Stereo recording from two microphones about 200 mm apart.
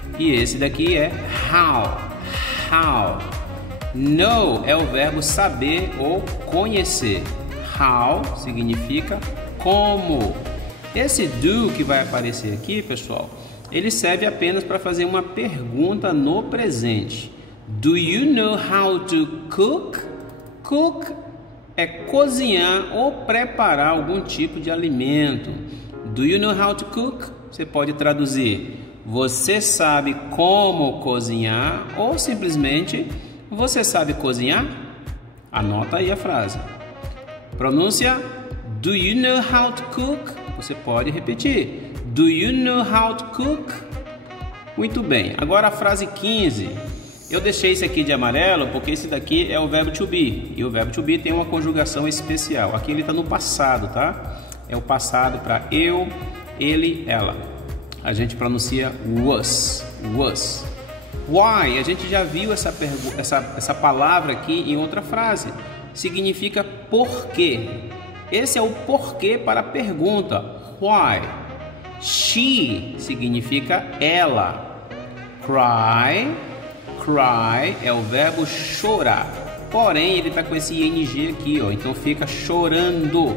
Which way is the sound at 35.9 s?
45° left (ahead or behind).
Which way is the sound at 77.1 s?
45° left (ahead or behind).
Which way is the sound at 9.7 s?
45° left (ahead or behind).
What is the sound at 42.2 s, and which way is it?
A man's voice, 45° left (ahead or behind).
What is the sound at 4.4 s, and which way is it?
A man's voice, 45° left (ahead or behind).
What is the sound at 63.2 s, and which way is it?
A man's voice, 45° left (ahead or behind).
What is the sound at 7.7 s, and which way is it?
A man's voice, 45° left (ahead or behind).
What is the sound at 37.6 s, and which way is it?
A man's voice, 45° left (ahead or behind).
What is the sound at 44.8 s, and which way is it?
A man's voice, 45° left (ahead or behind).